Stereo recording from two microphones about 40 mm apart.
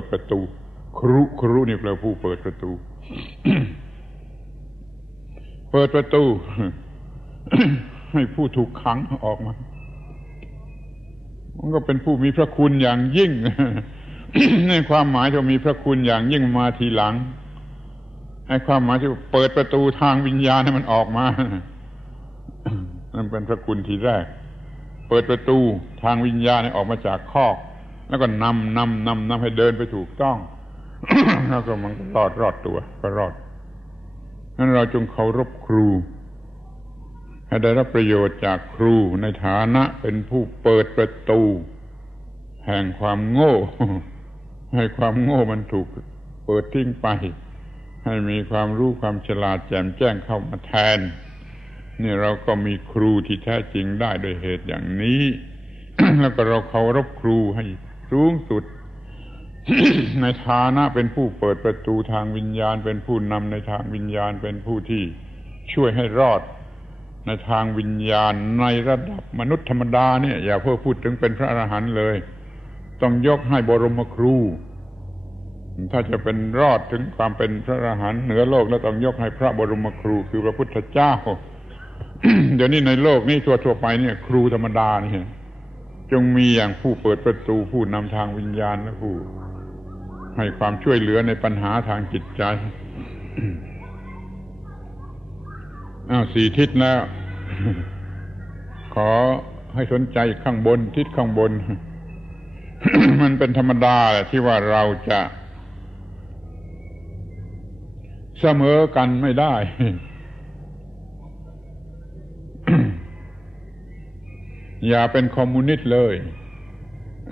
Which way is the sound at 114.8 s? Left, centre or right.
Centre.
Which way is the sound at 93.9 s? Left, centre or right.
Centre.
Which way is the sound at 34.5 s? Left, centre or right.
Centre.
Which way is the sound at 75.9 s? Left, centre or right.
Centre.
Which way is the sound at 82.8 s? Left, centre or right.
Centre.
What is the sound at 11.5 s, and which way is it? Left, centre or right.
A man's voice, centre.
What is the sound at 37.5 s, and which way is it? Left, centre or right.
A man's voice, centre.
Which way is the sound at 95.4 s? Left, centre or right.
Centre.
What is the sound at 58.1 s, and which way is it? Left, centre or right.
A man's voice, centre.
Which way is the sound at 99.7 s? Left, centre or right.
Centre.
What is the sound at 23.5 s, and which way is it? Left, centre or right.
A man's voice, centre.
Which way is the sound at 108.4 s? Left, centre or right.
Centre.